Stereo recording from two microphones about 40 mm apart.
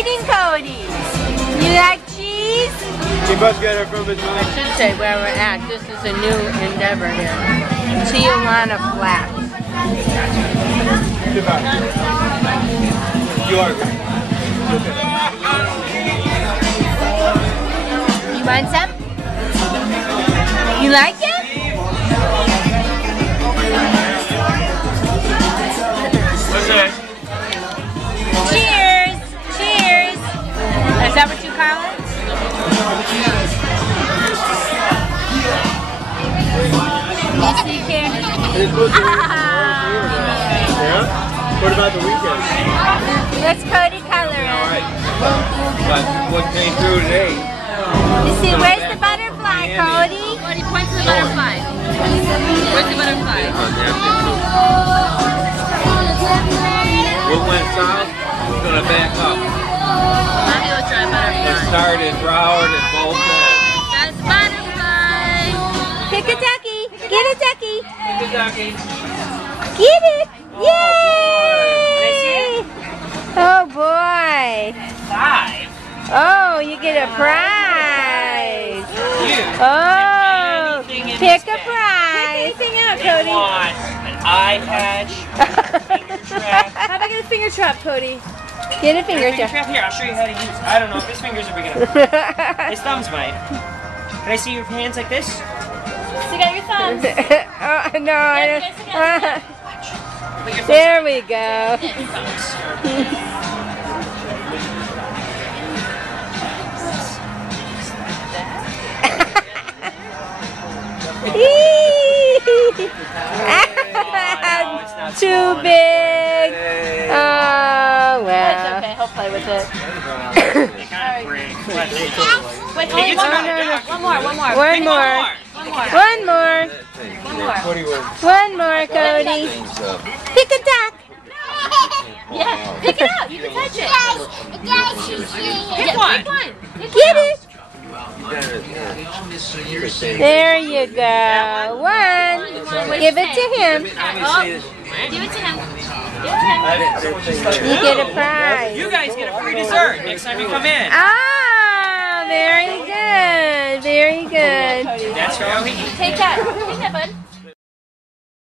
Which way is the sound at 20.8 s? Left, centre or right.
Centre.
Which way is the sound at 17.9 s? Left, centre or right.
Centre.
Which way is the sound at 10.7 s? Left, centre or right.
Left.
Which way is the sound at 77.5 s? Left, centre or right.
Centre.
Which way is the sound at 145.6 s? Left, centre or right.
Left.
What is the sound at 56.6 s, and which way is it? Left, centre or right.
Music, centre.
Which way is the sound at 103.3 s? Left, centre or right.
Left.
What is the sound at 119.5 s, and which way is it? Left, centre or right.
Speech, right.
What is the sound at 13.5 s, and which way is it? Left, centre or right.
Speech, centre.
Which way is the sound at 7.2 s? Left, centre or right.
Left.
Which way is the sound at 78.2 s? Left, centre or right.
Left.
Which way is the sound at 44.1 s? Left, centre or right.
Left.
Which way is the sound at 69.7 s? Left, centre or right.
Centre.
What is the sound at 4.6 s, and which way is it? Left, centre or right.
Speech, centre.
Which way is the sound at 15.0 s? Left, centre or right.
Left.